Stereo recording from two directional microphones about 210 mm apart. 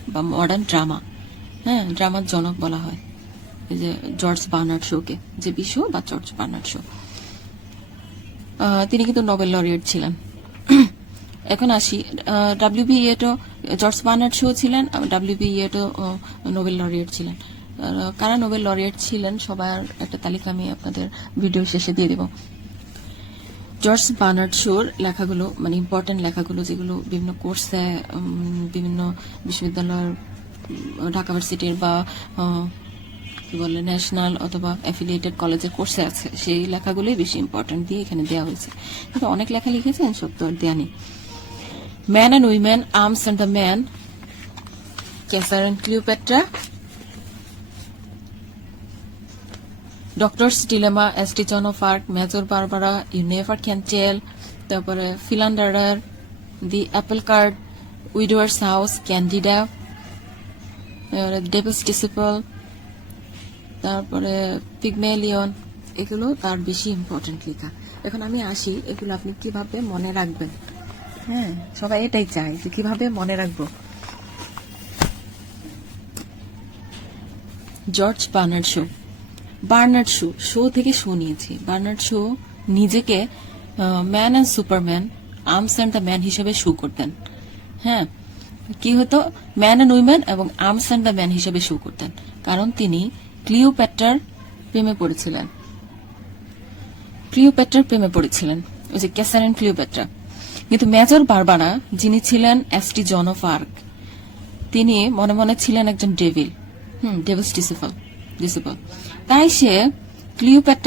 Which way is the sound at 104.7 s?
30° right (ahead or behind).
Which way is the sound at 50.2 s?
25° right (ahead or behind).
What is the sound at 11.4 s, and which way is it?
Speech, 30° right (ahead or behind).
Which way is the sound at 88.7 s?
30° right (ahead or behind).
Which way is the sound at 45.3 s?
20° right (ahead or behind).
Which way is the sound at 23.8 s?
30° right (ahead or behind).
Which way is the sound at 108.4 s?
25° right (ahead or behind).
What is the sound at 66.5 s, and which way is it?
A woman's voice, 20° right (ahead or behind).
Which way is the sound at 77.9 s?
20° right (ahead or behind).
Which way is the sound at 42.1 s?
30° right (ahead or behind).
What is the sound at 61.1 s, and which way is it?
Speech, 25° right (ahead or behind).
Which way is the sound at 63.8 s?
20° right (ahead or behind).